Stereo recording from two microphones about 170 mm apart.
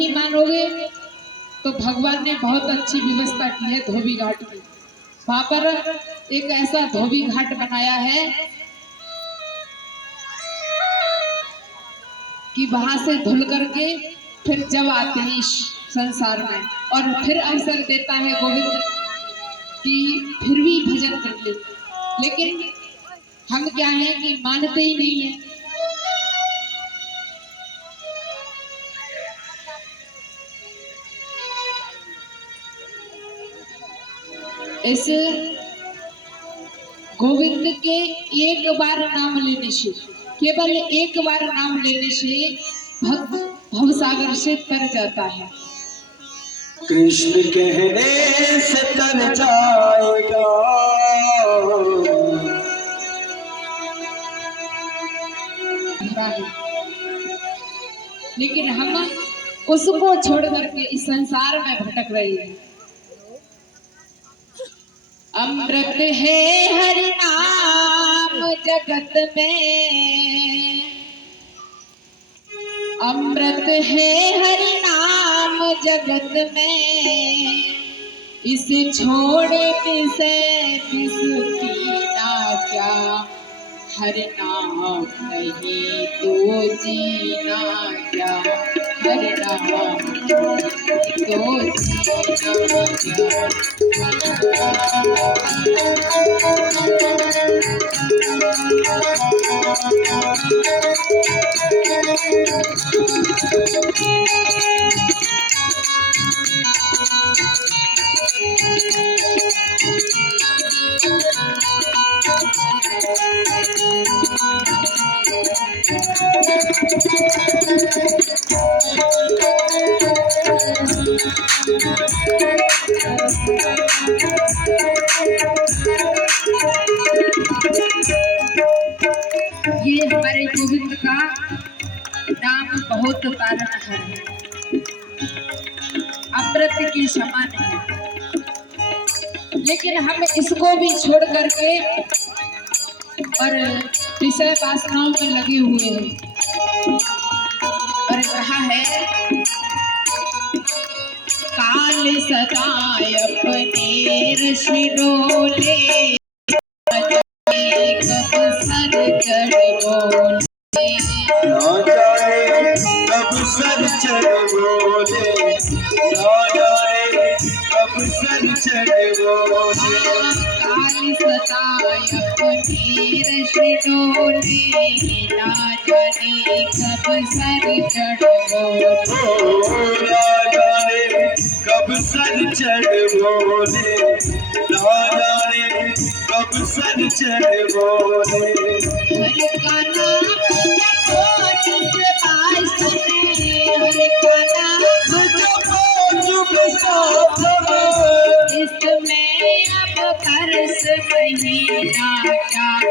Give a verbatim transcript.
मानोगे तो भगवान ने बहुत अच्छी व्यवस्था की है धोबी घाट की। वहां पर एक ऐसा धोबी घाट बनाया है कि वहां से धुल करके फिर जब आते हैं इस संसार में और फिर अवसर देता है गोविंद कि फिर भी भजन कर ले, लेकिन हम क्या है कि मानते ही नहीं है। इस गोविंद के एक बार नाम लेने से, केवल एक बार नाम लेने से भक्त भवसागर से तर जाता है। कृष्ण कहने से तर जाएगा, लेकिन हम उसको छोड़ करके इस संसार में भटक रहे हैं। अमृत है हरि नाम जगत में, अमृत है हरि नाम जगत में, इसे छोड़ने से विष पीना क्या, हरि नाम नहीं तो जीना क्या, हरि नाम तो जीना क्या। ये हमारे गोविंद का नाम बहुत तारणहार है, अमृत के समान है, लेकिन हम इसको भी छोड़ करके और विषय वासनाओं में लगे हुए हैं। और कहा है काल सदाए अपने रशिरोले, सर चढ़ बोले, ना जाए कब सर चढ़ बोले, ना जाए कब सर चढ़ बोले। काल सदाए अपने रशिरोले, ना जाने कब सर चढ़ बोले, ना जाने कब सर चढ़ बोले, ना जाने कब सर चढ़ बोले। हरि का नाम जपो जिस पास में, हरि का नाम जपो जिस साथ में, इसमें अब बरस महीना क्या,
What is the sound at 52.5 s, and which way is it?
Music, 25° right (ahead or behind).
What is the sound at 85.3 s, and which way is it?
Music, 25° right (ahead or behind).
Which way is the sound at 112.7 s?
80° left.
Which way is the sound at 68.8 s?
20° right (ahead or behind).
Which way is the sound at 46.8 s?
20° right (ahead or behind).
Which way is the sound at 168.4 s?
20° right (ahead or behind).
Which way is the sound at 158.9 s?
Centre (ahead or behind).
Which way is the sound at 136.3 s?
10° right (ahead or behind).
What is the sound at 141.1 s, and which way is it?
Speech, 20° left (ahead or behind).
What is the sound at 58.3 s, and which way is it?
Speech, 20° right (ahead or behind).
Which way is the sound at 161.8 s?
5° right (ahead or behind).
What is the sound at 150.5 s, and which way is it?
Music, 15° left (ahead or behind).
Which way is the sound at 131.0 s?
55° left (ahead or behind).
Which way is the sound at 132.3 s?
50° left (ahead or behind).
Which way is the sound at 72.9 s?
20° right (ahead or behind).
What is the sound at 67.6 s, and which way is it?
Synthetic singing, 20° right (ahead or behind).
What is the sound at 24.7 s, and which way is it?
Music, 20° right (ahead or behind).